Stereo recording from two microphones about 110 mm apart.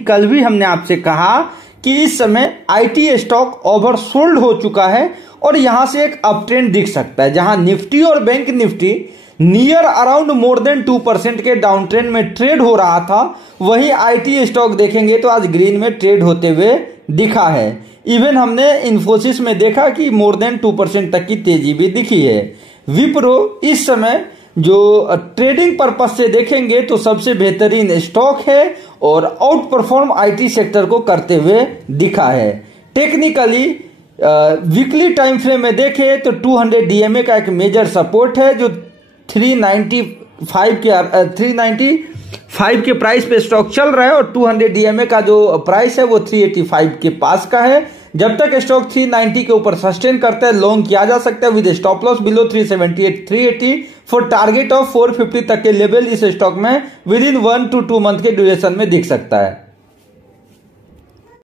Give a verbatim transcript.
कल भी हमने आपसे कहा कि इस समय आईटी स्टॉक ओवरसोल्ड हो चुका है और यहां से एक अप ट्रेंड दिख सकता है, जहां निफ्टी और bank Nifty near around more than two percent के डाउन ट्रेंड में ट्रेड हो रहा था, वहीं आईटी स्टॉक देखेंगे तो आज ग्रीन में ट्रेड होते हुए दिखा है। इवन हमने इन्फोसिस में देखा कि मोर देन टू परसेंट तक की तेजी भी दिखी है। विप्रो इस समय जो ट्रेडिंग पर्पज से देखेंगे तो सबसे बेहतरीन स्टॉक है और आउट परफॉर्म आईटी सेक्टर को करते हुए दिखा है। टेक्निकली वीकली टाइम फ्रेम में देखें तो टू हंड्रेड डीएमए का एक मेजर सपोर्ट है जो थ्री नाइंटी फाइव के थ्री नाइंटी फाइव के प्राइस पे स्टॉक चल रहा है और टू हंड्रेड डीएमए का जो प्राइस है वो थ्री एटी फाइव के पास का है। जब तक स्टॉक थ्री नाइंटी के ऊपर सस्टेन करता है लॉन्ग किया जा सकता है with stop loss below three seventy eight three eighty for target of four fifty तक के लेवल इस स्टॉक में with in one two two month के ड्यूरेशन में दिख सकता है।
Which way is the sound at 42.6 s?
15° right (ahead or behind).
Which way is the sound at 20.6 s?
45° right (ahead or behind).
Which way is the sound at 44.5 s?
25° right (ahead or behind).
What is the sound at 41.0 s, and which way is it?
Speech, 40° right (ahead or behind).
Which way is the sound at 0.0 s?
20° right (ahead or behind).